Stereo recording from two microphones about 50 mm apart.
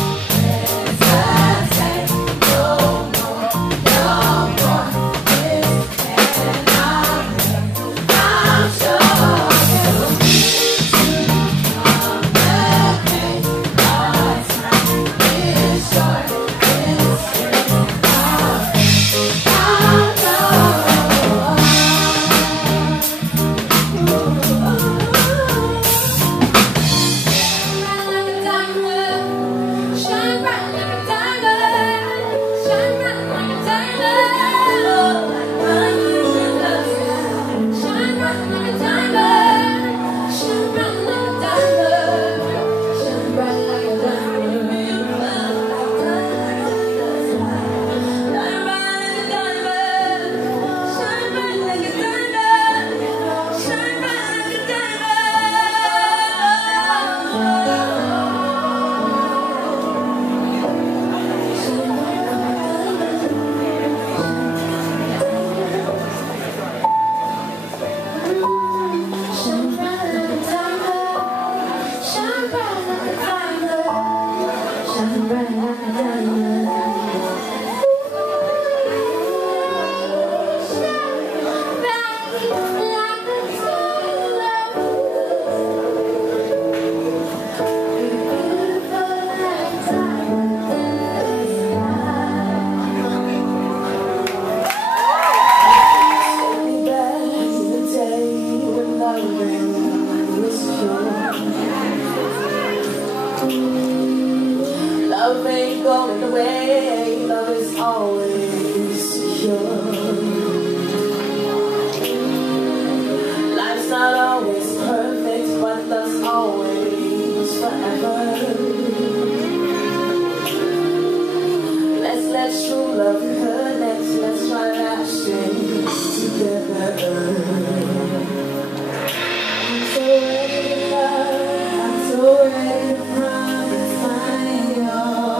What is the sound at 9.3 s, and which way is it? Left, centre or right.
Music, centre.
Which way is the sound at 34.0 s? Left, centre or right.
Centre.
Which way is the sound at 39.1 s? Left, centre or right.
Centre.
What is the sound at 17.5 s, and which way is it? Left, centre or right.
Music, centre.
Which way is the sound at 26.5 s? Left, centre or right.
Centre.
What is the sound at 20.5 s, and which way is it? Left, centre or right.
Music, centre.